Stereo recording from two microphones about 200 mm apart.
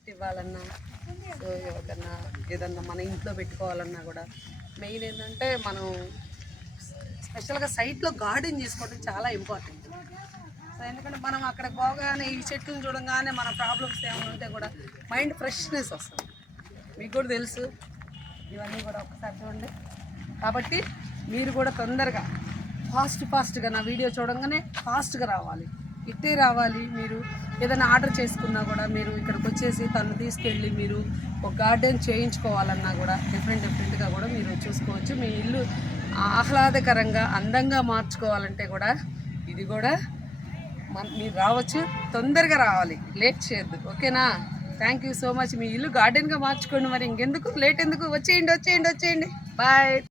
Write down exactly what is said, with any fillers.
ఇవ్వాలన్నా సో ఎవరికన్నా ఏదన్నా మన ఇంట్లో పెట్టుకోవాలన్నా కూడా మెయిన్ ఏంటంటే మనం స్పెషల్గా సైట్లో గార్డెన్ చేసుకోవడం చాలా ఇంపార్టెంట్. సో ఎందుకంటే మనం అక్కడ పోగానే ఈ చెట్లను చూడగానే మన ప్రాబ్లమ్స్ ఏమైనా ఉంటే కూడా మైండ్ ఫ్రెష్నెస్ వస్తుంది. మీకు కూడా తెలుసు ఇవన్నీ కూడా ఒకసారి చూడండి. కాబట్టి మీరు కూడా తొందరగా ఫాస్ట్ ఫాస్ట్గా నా వీడియో చూడంగానే ఫాస్ట్గా రావాలి, ఇట్టే రావాలి. మీరు ఏదైనా ఆర్డర్ చేసుకున్నా కూడా మీరు ఇక్కడికి వచ్చేసి తను తీసుకెళ్ళి మీరు ఒక గార్డెన్ చేయించుకోవాలన్నా కూడా డిఫరెంట్ డిఫరెంట్గా కూడా మీరు చూసుకోవచ్చు. మీ ఇల్లు ఆహ్లాదకరంగా అందంగా మార్చుకోవాలంటే కూడా ఇది కూడా మన మీరు రావచ్చు, తొందరగా రావాలి, లేట్ చేయొద్దు. ఓకేనా? Thank you so much. మీ ఇల్లు గార్డెన్గా మార్చుకోండి. మరి ఇంకెందుకు లేట్ ఎందుకు? వచ్చేయండి వచ్చేయండి వచ్చేయండి. బాయ్.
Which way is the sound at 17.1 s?
Centre (ahead or behind).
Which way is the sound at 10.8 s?
Centre (ahead or behind).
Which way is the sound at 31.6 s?
20° left (ahead or behind).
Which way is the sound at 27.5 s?
10° left (ahead or behind).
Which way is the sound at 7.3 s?
Centre (ahead or behind).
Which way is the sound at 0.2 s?
5° left (ahead or behind).